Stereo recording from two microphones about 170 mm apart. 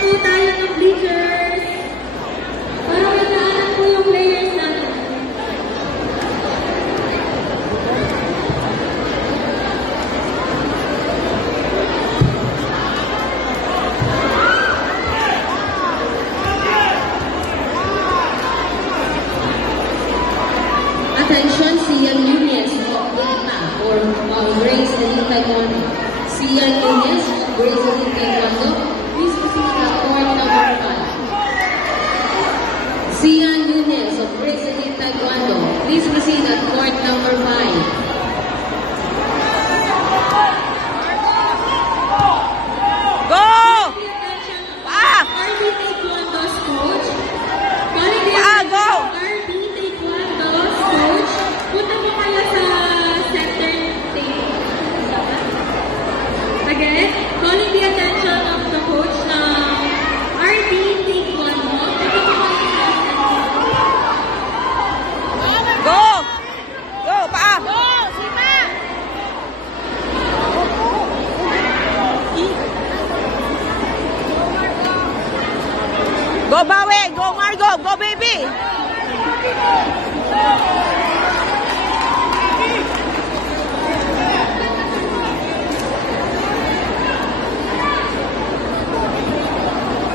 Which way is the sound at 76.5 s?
5° left (ahead or behind).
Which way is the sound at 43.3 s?
Centre (ahead or behind).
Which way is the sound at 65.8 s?
Centre (ahead or behind).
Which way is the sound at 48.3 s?
Centre (ahead or behind).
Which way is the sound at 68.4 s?
55° right (ahead or behind).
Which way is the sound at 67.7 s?
35° right (ahead or behind).